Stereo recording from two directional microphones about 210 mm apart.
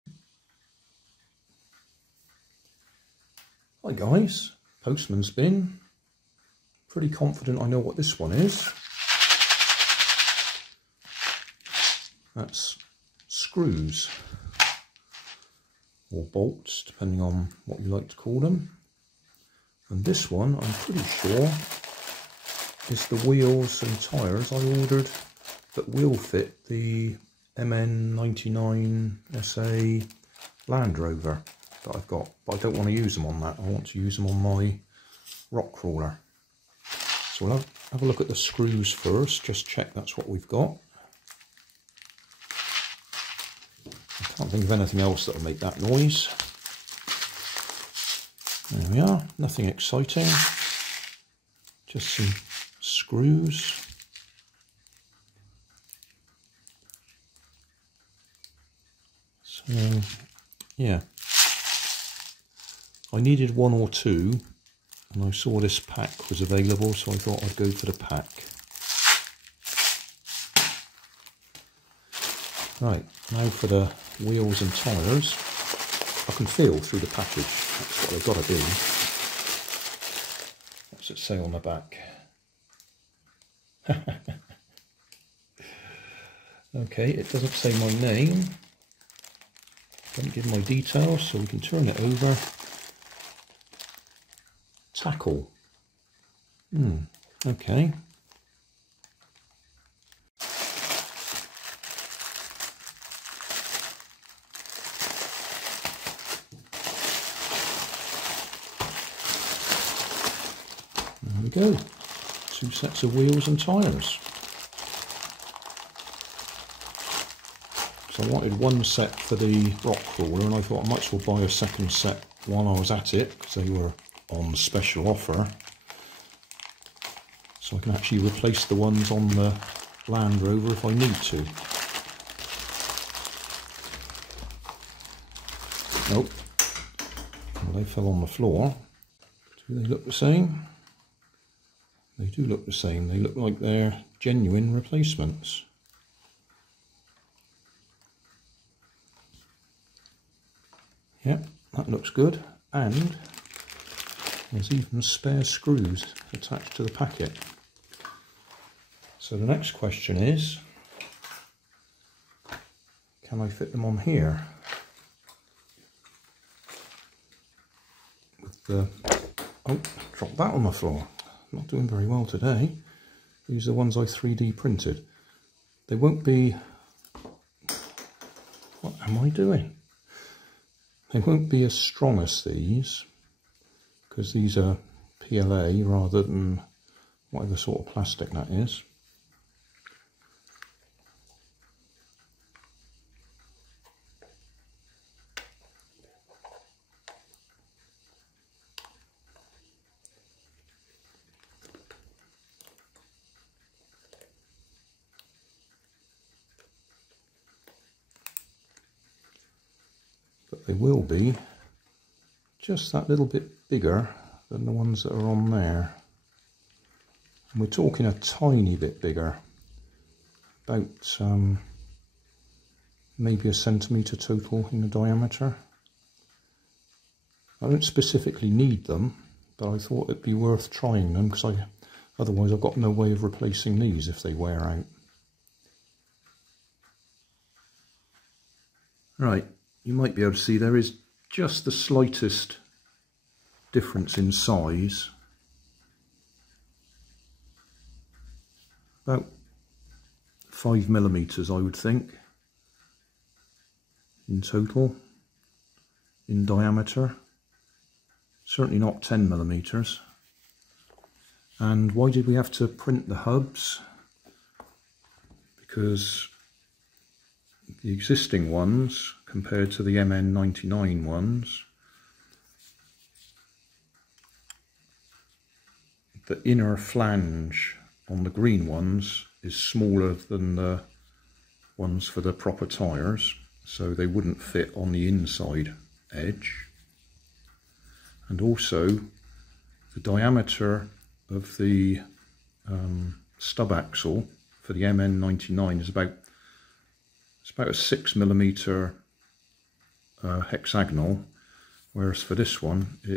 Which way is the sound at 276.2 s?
5° left (ahead or behind).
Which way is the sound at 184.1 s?
20° right (ahead or behind).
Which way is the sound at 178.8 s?
5° right (ahead or behind).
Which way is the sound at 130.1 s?
30° right (ahead or behind).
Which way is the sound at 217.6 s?
15° right (ahead or behind).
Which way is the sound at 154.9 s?
20° right (ahead or behind).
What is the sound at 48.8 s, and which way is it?
Speech, 25° right (ahead or behind).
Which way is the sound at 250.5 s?
15° left (ahead or behind).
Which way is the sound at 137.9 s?
30° right (ahead or behind).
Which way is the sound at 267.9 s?
10° left (ahead or behind).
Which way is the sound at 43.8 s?
20° right (ahead or behind).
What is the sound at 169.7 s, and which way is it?
Speech, 10° right (ahead or behind).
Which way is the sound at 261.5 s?
25° left (ahead or behind).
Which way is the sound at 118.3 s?
25° right (ahead or behind).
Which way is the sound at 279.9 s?
10° left (ahead or behind).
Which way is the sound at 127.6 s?
30° right (ahead or behind).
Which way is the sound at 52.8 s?
30° right (ahead or behind).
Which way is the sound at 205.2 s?
Centre (ahead or behind).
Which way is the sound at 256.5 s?
10° left (ahead or behind).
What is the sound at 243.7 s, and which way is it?
Speech, 15° left (ahead or behind).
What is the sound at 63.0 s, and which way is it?
Speech, 35° right (ahead or behind).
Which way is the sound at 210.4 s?
20° right (ahead or behind).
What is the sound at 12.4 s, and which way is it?
Speech, 20° right (ahead or behind).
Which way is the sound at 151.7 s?
20° right (ahead or behind).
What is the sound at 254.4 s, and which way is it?
Speech, 15° left (ahead or behind).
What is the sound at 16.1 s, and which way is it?
Speech, 25° right (ahead or behind).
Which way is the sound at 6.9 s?
20° right (ahead or behind).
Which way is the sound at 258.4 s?
15° left (ahead or behind).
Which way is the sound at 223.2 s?
20° right (ahead or behind).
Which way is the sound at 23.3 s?
15° right (ahead or behind).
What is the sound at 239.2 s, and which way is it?
Speech, 10° left (ahead or behind).